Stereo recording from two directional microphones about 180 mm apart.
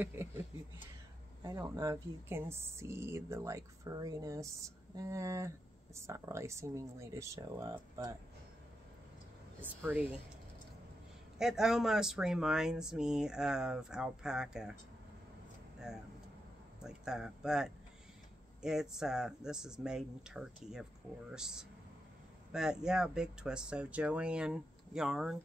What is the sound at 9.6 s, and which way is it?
Speech, 10° right (ahead or behind).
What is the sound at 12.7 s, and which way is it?
Speech, 5° right (ahead or behind).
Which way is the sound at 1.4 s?
20° right (ahead or behind).